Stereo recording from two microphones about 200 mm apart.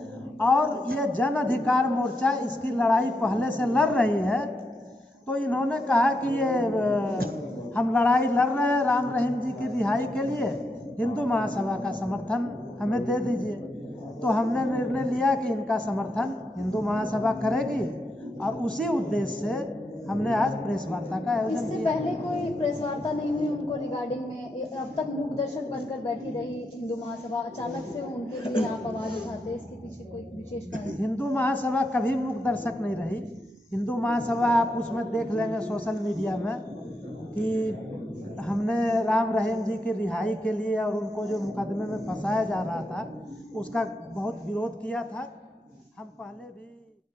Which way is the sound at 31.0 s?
10° left (ahead or behind).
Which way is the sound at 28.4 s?
25° left (ahead or behind).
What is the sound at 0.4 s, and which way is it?
A woman's voice, 10° left (ahead or behind).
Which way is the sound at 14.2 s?
Centre (ahead or behind).